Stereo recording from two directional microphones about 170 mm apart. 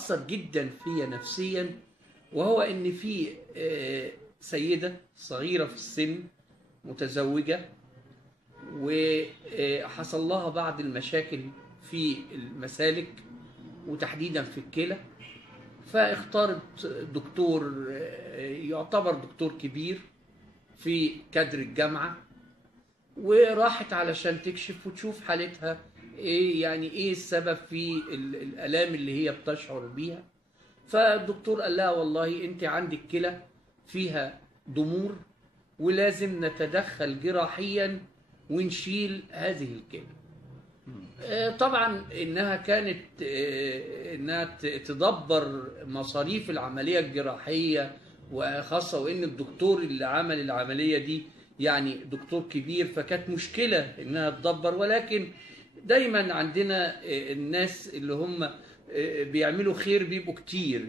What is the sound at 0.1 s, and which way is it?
A man's voice, 10° right (ahead or behind).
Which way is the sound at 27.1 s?
10° right (ahead or behind).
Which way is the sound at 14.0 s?
10° right (ahead or behind).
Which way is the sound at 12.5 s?
10° right (ahead or behind).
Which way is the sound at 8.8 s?
10° right (ahead or behind).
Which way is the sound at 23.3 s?
10° right (ahead or behind).